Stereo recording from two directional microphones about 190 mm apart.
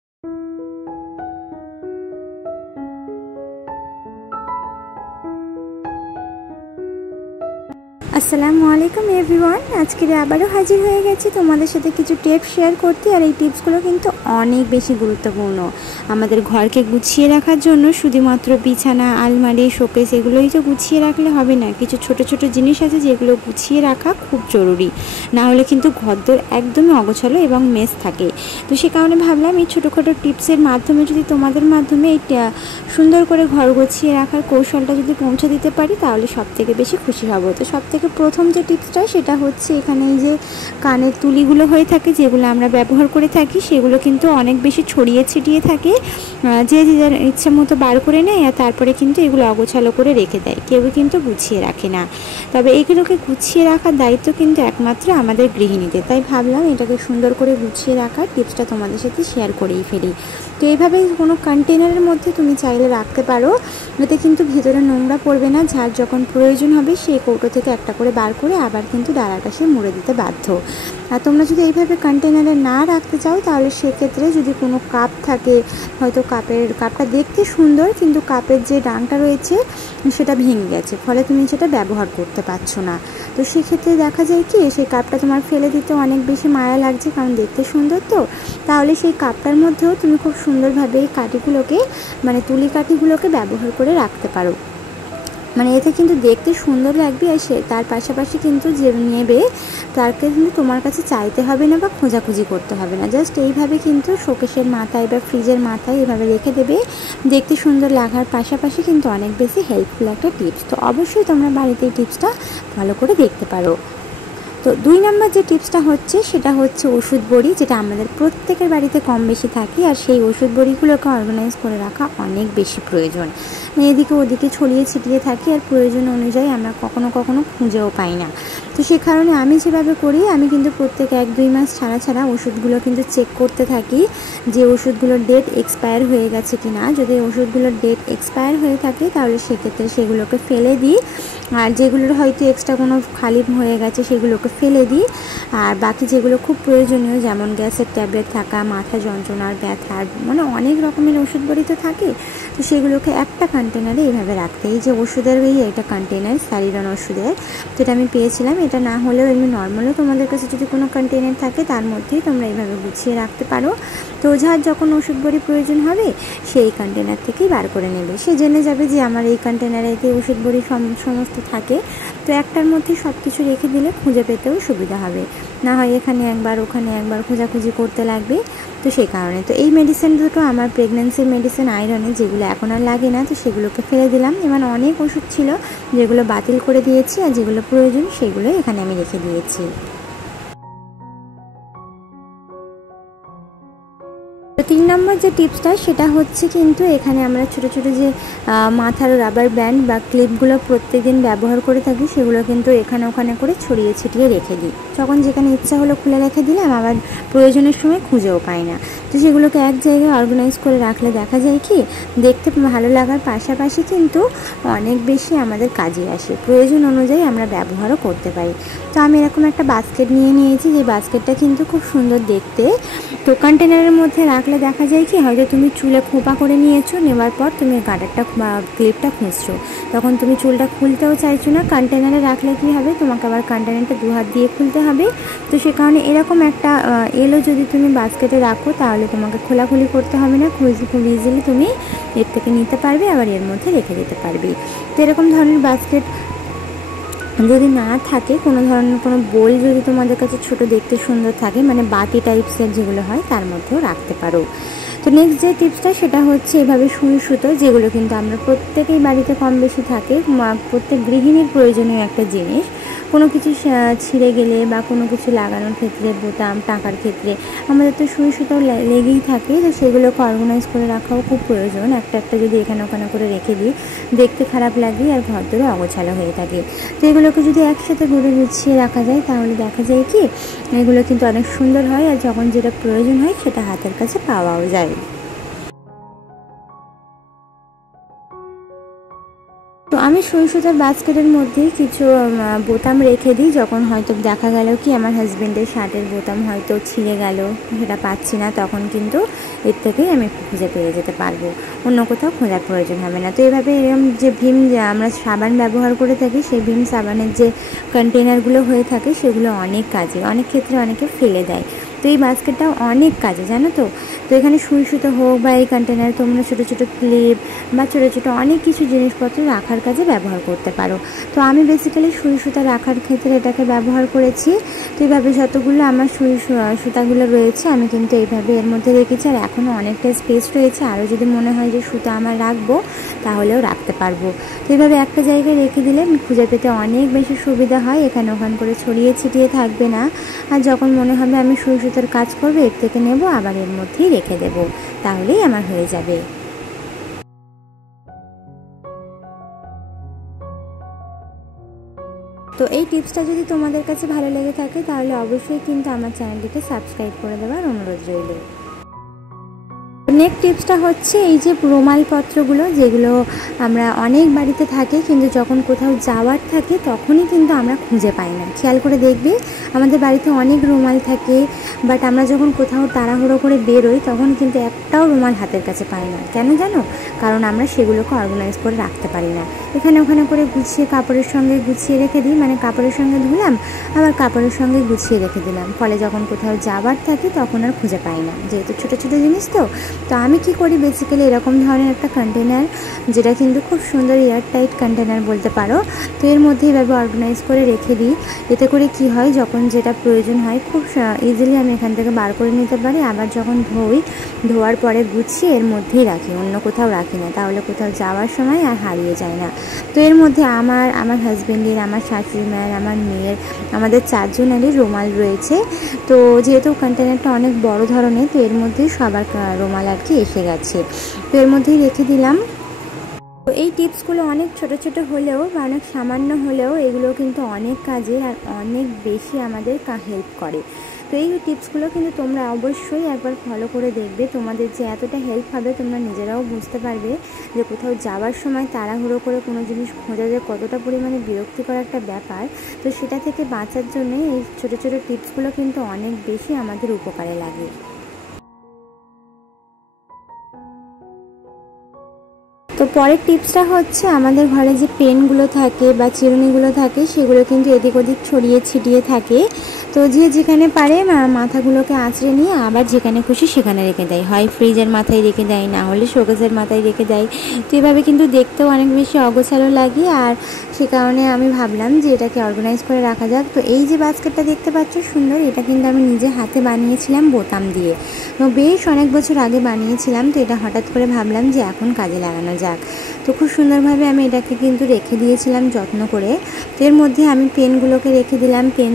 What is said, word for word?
আসসালামু আলাইকুম এভরিওয়ান, আজকে আবারও হাজির হয়ে গেছি তোমাদের সাথে কিছু টিপস শেয়ার করতে। আর এই টিপসগুলো কিন্তু অনেক বেশি গুরুত্বপূর্ণ আমাদের ঘরকে গুছিয়ে রাখার জন্য। শুধুমাত্র বিছানা, আলমারি, শোকেস এগুলোই তো গুছিয়ে রাখলে হবে না, কিছু ছোট ছোট জিনিস আছে যেগুলো গুছিয়ে রাখা খুব জরুরি, না হলে কিন্তু ঘরদোর একদমই অগোছালো এবং মেস থাকে। তো সে কারণে ভাবলাম এই ছোটোখাটো টিপসের মাধ্যমে যদি তোমাদের মাধ্যমে এই সুন্দর করে ঘর গুছিয়ে রাখার কৌশলটা যদি পৌঁছে দিতে পারি তাহলে সব থেকে বেশি খুশি হব। তো সব থেকে প্রথম যে টিপসটা সেটা হচ্ছে এখানে এই যে কানের তুলিগুলো হয়ে থাকে যেগুলো আমরা ব্যবহার করে থাকি, সেগুলো কিন্তু অনেক বেশি ছড়িয়ে ছিটিয়ে থাকে, যে যে যার ইচ্ছে মতো বার করে নেয় আর তারপরে কিন্তু এগুলো অগোছালো করে রেখে দেয়, কেউ কিন্তু গুছিয়ে রাখে না। তবে এগুলোকে গুছিয়ে রাখার দায়িত্ব কিন্তু একমাত্র আমাদের গৃহিণীদের, তাই ভাবলাম এটাকে সুন্দর করে গুছিয়ে রাখার টিপসটা তোমাদের সাথে শেয়ার করেই ফেলি। তো এইভাবে কোনো কন্টেনারের মধ্যে তুমি চাইলে রাখতে পারো, এতে কিন্তু ভিতরে নোংরা পড়বে না, যার যখন প্রয়োজন হবে সেই কৌটো থেকে একটা করে বার করে আবার কিন্তু ডালাটা সে মুড়ে দিতে বাধ্য। আর তোমরা যদি এইভাবে কন্টেনারে না রাখতে চাও তাহলে সেক্ষেত্রে যদি কোনো কাপ থাকে, হয়তো কাপের কাপটা দেখতে সুন্দর কিন্তু কাপের যে ডাংটা রয়েছে সেটা ভেঙে গেছে, ফলে তুমি সেটা ব্যবহার করতে পারছো না। তো সেক্ষেত্রে দেখা যায় কি সেই কাপটা তোমার ফেলে দিতে অনেক বেশি মায়া লাগছে, কারণ দেখতে সুন্দর তো, তাহলে সেই কাপটার মধ্যেও তুমি খুব সুন্দরভাবে এই কাঠিগুলোকে মানে তুলি কাঠিগুলোকে ব্যবহার করে রাখতে পারো। মানে এতে কিন্তু দেখতে সুন্দর লাগবে, আর সে তার পাশাপাশি কিন্তু যে নেবে তাকে কিন্তু তোমার কাছে চাইতে হবে না বা খোঁজাখুঁজি করতে হবে না, জাস্ট এইভাবে কিন্তু শোকেসের মাথায় বা ফ্রিজের মাথায় এভাবে রেখে দেবে, দেখতে সুন্দর লাগার পাশাপাশি কিন্তু অনেক বেশি হেল্পফুল একটা টিপস। তো অবশ্যই তোমরা বাড়িতে এই টিপসটা ফলো করে দেখতে পারো। তো দুই নম্বর যে টিপসটা হচ্ছে সেটা হচ্ছে ওষুধ বড়ি, যেটা আমাদের প্রত্যেকের বাড়িতে কম বেশি থাকে, আর সেই ওষুধ বড়িগুলোকে অর্গানাইজ করে রাখা অনেক বেশি প্রয়োজন। এদিকে ওদিকে ছড়িয়ে ছিটিয়ে থাকি আর প্রয়োজন অনুযায়ী আমরা কখনো কখনো খুঁজেও পাই না। তো সে কারণে আমি যেভাবে করি, আমি কিন্তু প্রত্যেক এক দুই মাস ছাড়া ছাড়া ওষুধগুলো কিন্তু চেক করতে থাকি যে ওষুধগুলোর ডেট এক্সপায়ার হয়ে গেছে কি না। যদি ওষুধগুলোর ডেট এক্সপায়ার হয়ে থাকে তাহলে সেক্ষেত্রে সেগুলোকে ফেলে দিই, আর যেগুলোর হয়তো এক্সট্রা কোনো খালি হয়ে গেছে সেগুলোকে ফেলে দিই, আর বাকি যেগুলো খুব প্রয়োজনীয় যেমন গ্যাসের ট্যাবলেট থাকা, মাথা যন্ত্রণার, ব্যথার, মানে অনেক রকমের ওষুধ বড়ি তো থাকে, তো সেগুলোকে একটা কন্টেনারে এইভাবে রাখতে। এই যে ওষুধের এই এটা কন্টেনার স্যারিডন ওষুধের, যেটা আমি পেয়েছিলাম, এটা না হলেও এমনি নর্মালও তোমাদের কাছে যদি কোনো কন্টেনার থাকে তার মধ্যেই তোমরা এইভাবে গুছিয়ে রাখতে পারো। তো যার যখন ওষুধ বড়ি প্রয়োজন হবে সেই কন্টেনার থেকেই বার করে নেবে, সে জেনে যাবে যে আমার এই কন্টেনারেতে ওষুধ বড়ি সমস্ত থাকে। তো একটার মধ্যে সব কিছু রেখে দিলে খুঁজে পেতেও সুবিধা হবে, না হয় এখানে একবার ওখানে একবার খোঁজাখুঁজি করতে লাগবে। তো সেই কারণে তো এই মেডিসিন দুটো আমার প্রেগনেন্সির মেডিসিন আয়রনের, যেগুলো এখন আর লাগে না, তো সেগুলোকে ফেলে দিলাম। এবার অনেক ওষুধ ছিল যেগুলো বাতিল করে দিয়েছি, আর যেগুলো প্রয়োজন সেগুলো এখানে আমি রেখে দিয়েছি। তিন নম্বর যে টিপসটা সেটা হচ্ছে কিন্তু এখানে আমরা ছোট ছোট যে মাথার রাবার ব্যান্ড বা ক্লিপগুলো প্রত্যেকদিন ব্যবহার করে থাকি, সেগুলো কিন্তু এখানে ওখানে করে ছড়িয়ে ছিটিয়ে রেখে দিই। যখন যেখানে ইচ্ছা হলো খুলে রেখে দিলাম, আবার প্রয়োজনের সময় খুঁজেও পাই না। তো সেগুলোকে এক জায়গায় অর্গানাইজ করে রাখলে দেখা যায় কি দেখতে ভালো লাগার পাশাপাশি কিন্তু অনেক বেশি আমাদের কাজে আসে, প্রয়োজন অনুযায়ী আমরা ব্যবহারও করতে পারি। তো আমি এরকম একটা বাস্কেট নিয়ে নিয়েছি, যে বাস্কেটটা কিন্তু খুব সুন্দর দেখতে। তো কন্টেনারের মধ্যে রাখলে দেখা যায় কি হয়তো তুমি চুলে খোঁপা করে নিয়েছো, নেওয়ার পর তুমি গার্ডারটা বা ক্লিপটা খুঁজছো, তখন তুমি চুলটা খুলতেও চাইছো না, কন্টেনারে রাখলে কী হবে তোমাকে আবার কন্টেনারটা দু হাত দিয়ে খুলতে হবে। তো সে কারণে এরকম একটা এলো যদি তুমি বাস্কেটে রাখো তাহলে তোমাকে খোলাখুলি করতে হবে না, খুব খুব ইজিলি তুমি এর থেকে নিতে পারবে, আবার এর মধ্যে রেখে দিতে পারবে। তো এরকম ধরনের বাস্কেট যদি না থাকে, কোনো ধরনের কোনো বোল যদি তোমাদের কাছে ছোট দেখতে সুন্দর থাকে, মানে বাটি টাইপসের যেগুলো হয় তার মধ্যেও রাখতে পারো। তো নেক্সট যে টিপসটা সেটা হচ্ছে এভাবে সুই সুতো, যেগুলো কিন্তু আমরা প্রত্যেকেই বাড়িতে কম বেশি থাকে, প্রত্যেক গৃহিণীর প্রয়োজনীয় একটা জিনিস। কোনো কিছু ছিঁড়ে গেলে বা কোনো কিছু লাগানোর ক্ষেত্রে, বোতাম টাকার ক্ষেত্রে আমাদের তো সুই সুতো লেগেই থাকে। তো সেগুলোকে অর্গানাইজ করে রাখাও খুব প্রয়োজন। একটা একটা যদি এখানে ওখানে করে রেখে দিই দেখতে খারাপ লাগে আর ঘর ধরে অগোছালো হয়ে থাকে। তো এগুলোকে যদি একসাথে ঘুরে গুছিয়ে রাখা যায় তাহলে দেখা যায় কি এগুলো কিন্তু অনেক সুন্দর হয়, আর যখন যেটা প্রয়োজন হয় সেটা হাতের কাছে পাওয়াও যায়। তো আমি সুই সুতার বাস্কেটের মধ্যেই কিছু বোতাম রেখে দিই, যখন হয়তো দেখা গেল কি আমার হাজব্যান্ডের শার্টের বোতাম হয়তো ছিঁড়ে গেল, সেটা পাচ্ছি না, তখন কিন্তু এর থেকেই আমি খুঁজে পেয়ে যেতে পারবো, অন্য কোথাও খোঁজার প্রয়োজন হবে না। তো এইভাবে এরকম যে ভীম আমরা সাবান ব্যবহার করে থাকি, সেই ভীম সাবানের যে কন্টেনারগুলো হয়ে থাকে সেগুলো অনেক কাজে, অনেক ক্ষেত্রে অনেকে ফেলে দেয়। তো এই বাস্কেটটাও অনেক কাজে, জানো তো। তো এখানে সুই সুতো হোক বা এই কন্টেনারে তোমরা ছোটো ছোটো ক্লিপ বা ছোটো ছোটো অনেক কিছু জিনিসপত্র রাখার কাজে ব্যবহার করতে পারো। তো আমি বেসিক্যালি সুই সুতা রাখার ক্ষেত্রে এটাকে ব্যবহার করেছি। তো এইভাবে যতগুলো আমার সুই সুতাগুলো রয়েছে আমি কিন্তু এইভাবে এর মধ্যে রেখেছি, আর এখনও অনেকটা স্পেস রয়েছে। আরও যদি মনে হয় যে সুতা আমার রাখবো তাহলেও রাখতে পারবো। তো এইভাবে একটা জায়গায় রেখে দিলে খুঁজে পেতে অনেক বেশি সুবিধা হয়, এখানে ওখান করে ছড়িয়ে ছিটিয়ে থাকবে না। আর যখন মনে হবে আমি সুই সুতার কাজ করবো এর থেকে নেব, আবার এর মধ্যেই রেখে দেব, তাহলেই আমার হয়ে যাবে। তো এই টিপসটা যদি তোমাদের কাছে ভালো লেগে থাকে তাহলে অবশ্যই কিন্তু আমার চ্যানেলটিকে সাবস্ক্রাইব করে দেওয়ার অনুরোধ রইল। নেক্সট টিপসটা হচ্ছে এই যে রুমালপত্রগুলো, যেগুলো আমরা অনেক বাড়িতে থাকে কিন্তু যখন কোথাও যাওয়ার থাকে তখনই কিন্তু আমরা খুঁজে পাই না। খেয়াল করে দেখবে আমাদের বাড়িতে অনেক রুমাল থাকে, বাট আমরা যখন কোথাও তাড়াহুড়ো করে বেরোই তখন কিন্তু একটাও রুমাল হাতের কাছে পাই না। কেন জানো? কারণ আমরা সেগুলোকে অর্গানাইজ করে রাখতে পারি না। এখানে ওখানে করে গুছিয়ে কাপড়ের সঙ্গে গুছিয়ে রেখে দিই, মানে কাপড়ের সঙ্গে ধুলাম আবার কাপড়ের সঙ্গে গুছিয়ে রেখে দিলাম, ফলে যখন কোথাও যাওয়ার থাকে তখন আর খুঁজে পাই না, যেহেতু ছোটো ছোটো জিনিস। তো তো আমি কি করি, বেসিক্যালি এরকম ধরনের একটা কন্টেনার, যেটা কিন্তু খুব সুন্দর এয়ার টাইট কন্টেনার বলতে পারো, তো এর মধ্যে এভাবে অর্গানাইজ করে রেখে দিই। এতে করে কি হয়, যখন যেটা প্রয়োজন হয় খুব ইজিলি আমি এখান থেকে বার করে নিতে পারি। আবার যখন ধুই, ধোয়ার পরে গুছিয়ে এর মধ্যেই রাখি, অন্য কোথাও রাখি না, তাহলে কোথাও যাওয়ার সময় আর হারিয়ে যায় না। তো এর মধ্যে আমার আমার হাজব্যান্ডের, আমার শাশুড়ি মায়ের, আমার মেয়ের, আমাদের চারজনেরই রুমাল রয়েছে। তো যেহেতু কন্টেনারটা অনেক বড় ধরনের, তো এর মধ্যেই সবার রুমাল আর কি এসে গেছে, তো এর মধ্যেই রেখে দিলাম। তো এই টিপসগুলো অনেক ছোট ছোট হলেও বা অনেক সামান্য হলেও এগুলো কিন্তু অনেক কাজের আর অনেক বেশি আমাদের হেল্প করে। তো এই টিপসগুলো কিন্তু তোমরা অবশ্যই একবার ফলো করে দেখবে, তোমাদের যে এতটা হেল্প হবে তোমরা নিজেরাও বুঝতে পারবে যে কোথাও যাওয়ার সময় তাড়াহুড়ো করে কোনো জিনিস খোঁজা যে কতটা পরিমাণে বিরক্তিকর একটা ব্যাপার। তো সেটা থেকে বাঁচার জন্য এই ছোটো ছোটো টিপসগুলো কিন্তু অনেক বেশি আমাদের উপকারে লাগে। তো পরের টিপসটা হচ্ছে আমাদের ঘরে যে পেনগুলো থাকে বা চিরুনিগুলো থাকে সেগুলো কিন্তু এদিক ওদিক ছড়িয়ে ছিটিয়ে থাকে। তো যে যেখানে পারে মাথাগুলোকে আঁচড়ে নিয়ে আবার যেখানে খুশি সেখানে রেখে দেয়, হয় ফ্রিজের মাথায় রেখে দেয়, না হলে শোকেসের মাথায় রেখে দেয়। তো এভাবে কিন্তু দেখতেও অনেক বেশি অগোছালো লাগে, আর সে কারণে আমি ভাবলাম যে এটাকে অর্গানাইজ করে রাখা যাক। তো এই যে বাস্কেটটা দেখতে পাচ্ছ সুন্দর, এটা কিন্তু আমি নিজে হাতে বানিয়েছিলাম বোতাম দিয়ে, তো বেশ অনেক বছর আগে বানিয়েছিলাম। তো এটা হঠাৎ করে ভাবলাম যে এখন কাজে লাগানো যাক। তো খুব সুন্দরভাবে আমি এটাকে কিন্তু রেখে দিয়েছিলাম যত্ন করে। তো এর মধ্যে আমি পেনগুলোকে রেখে দিলাম, পেন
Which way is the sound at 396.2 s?
15° left (ahead or behind).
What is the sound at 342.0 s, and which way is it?
Speech, 15° left (ahead or behind).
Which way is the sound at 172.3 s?
10° left (ahead or behind).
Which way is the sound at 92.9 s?
15° left (ahead or behind).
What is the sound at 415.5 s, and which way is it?
Speech, 15° left (ahead or behind).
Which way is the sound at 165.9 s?
15° left (ahead or behind).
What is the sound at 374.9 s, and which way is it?
Speech, 10° left (ahead or behind).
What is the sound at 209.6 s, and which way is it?
A woman's voice, 25° left (ahead or behind).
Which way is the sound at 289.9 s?
25° left (ahead or behind).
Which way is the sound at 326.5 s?
20° left (ahead or behind).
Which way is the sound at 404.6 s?
15° left (ahead or behind).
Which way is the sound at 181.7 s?
20° left (ahead or behind).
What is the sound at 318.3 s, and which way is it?
A woman's voice, 15° left (ahead or behind).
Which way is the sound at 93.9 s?
20° left (ahead or behind).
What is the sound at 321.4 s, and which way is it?
Speech, 20° left (ahead or behind).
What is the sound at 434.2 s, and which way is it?
A woman's voice, 15° left (ahead or behind).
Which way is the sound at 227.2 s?
20° left (ahead or behind).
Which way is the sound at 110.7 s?
20° left (ahead or behind).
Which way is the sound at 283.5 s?
20° left (ahead or behind).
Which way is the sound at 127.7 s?
20° left (ahead or behind).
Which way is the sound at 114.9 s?
20° left (ahead or behind).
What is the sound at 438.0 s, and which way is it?
A woman's voice, 15° left (ahead or behind).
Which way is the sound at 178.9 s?
20° left (ahead or behind).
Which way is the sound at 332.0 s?
20° left (ahead or behind).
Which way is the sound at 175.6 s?
15° left (ahead or behind).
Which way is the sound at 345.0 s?
25° left (ahead or behind).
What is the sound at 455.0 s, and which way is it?
Speech, 30° left (ahead or behind).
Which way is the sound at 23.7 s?
35° left (ahead or behind).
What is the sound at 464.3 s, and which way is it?
Speech, 30° left (ahead or behind).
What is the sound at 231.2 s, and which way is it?
A woman's voice, 15° left (ahead or behind).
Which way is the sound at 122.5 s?
20° left (ahead or behind).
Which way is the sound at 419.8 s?
20° left (ahead or behind).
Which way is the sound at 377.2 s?
15° left (ahead or behind).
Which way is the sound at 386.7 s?
15° left (ahead or behind).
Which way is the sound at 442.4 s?
20° left (ahead or behind).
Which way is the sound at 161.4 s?
15° left (ahead or behind).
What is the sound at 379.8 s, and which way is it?
Speech, 15° left (ahead or behind).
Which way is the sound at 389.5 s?
15° left (ahead or behind).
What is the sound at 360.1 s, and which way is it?
A woman's voice, 25° left (ahead or behind).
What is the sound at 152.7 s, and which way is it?
A woman's voice, 20° left (ahead or behind).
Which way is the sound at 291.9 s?
15° left (ahead or behind).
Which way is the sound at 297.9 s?
20° left (ahead or behind).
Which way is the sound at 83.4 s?
15° left (ahead or behind).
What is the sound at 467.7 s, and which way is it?
A woman's voice, 30° left (ahead or behind).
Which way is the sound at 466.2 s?
35° left (ahead or behind).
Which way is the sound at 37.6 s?
25° left (ahead or behind).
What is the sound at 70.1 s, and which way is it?
Speech, 25° left (ahead or behind).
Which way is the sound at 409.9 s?
15° left (ahead or behind).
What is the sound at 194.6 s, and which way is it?
A woman's voice, 25° left (ahead or behind).